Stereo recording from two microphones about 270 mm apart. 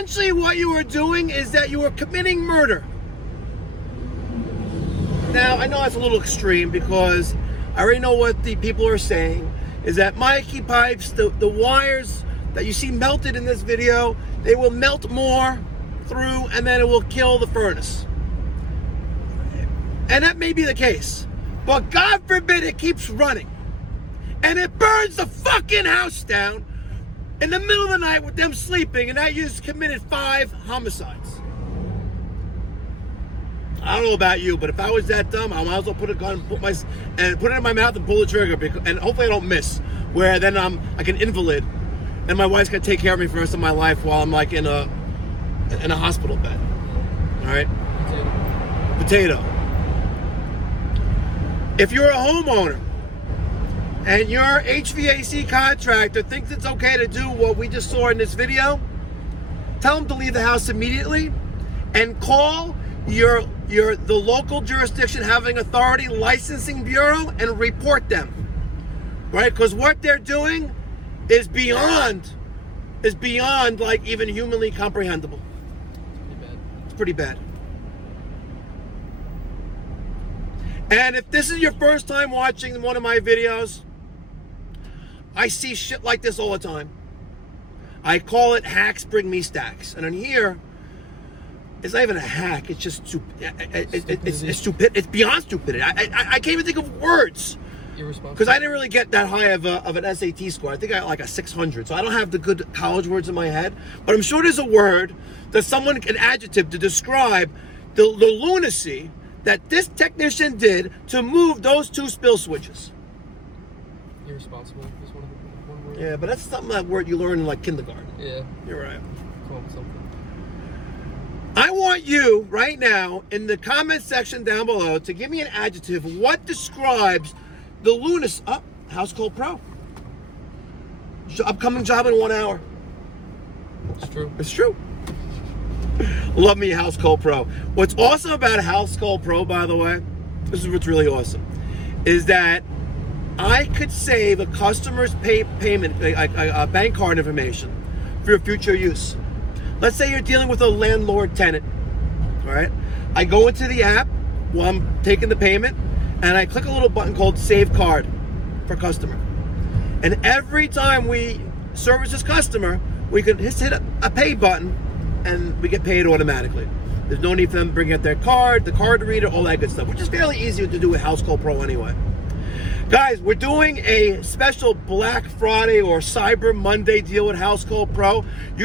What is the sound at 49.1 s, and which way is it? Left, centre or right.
Speech, centre.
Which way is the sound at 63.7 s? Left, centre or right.
Centre.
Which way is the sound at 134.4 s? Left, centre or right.
Centre.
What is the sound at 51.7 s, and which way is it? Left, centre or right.
Speech, centre.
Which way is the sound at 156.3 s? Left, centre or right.
Centre.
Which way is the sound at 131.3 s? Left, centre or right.
Centre.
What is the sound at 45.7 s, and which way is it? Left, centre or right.
Speech, centre.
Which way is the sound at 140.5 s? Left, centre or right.
Centre.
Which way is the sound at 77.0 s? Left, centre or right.
Centre.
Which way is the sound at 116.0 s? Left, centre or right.
Centre.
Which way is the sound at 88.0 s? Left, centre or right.
Centre.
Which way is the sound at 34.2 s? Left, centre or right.
Centre.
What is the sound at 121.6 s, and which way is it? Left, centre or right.
Speech, centre.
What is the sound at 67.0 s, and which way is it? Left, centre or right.
Speech, centre.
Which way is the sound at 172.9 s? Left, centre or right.
Centre.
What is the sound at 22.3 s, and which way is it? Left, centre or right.
Speech, centre.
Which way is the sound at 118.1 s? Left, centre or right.
Centre.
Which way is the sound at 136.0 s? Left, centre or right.
Centre.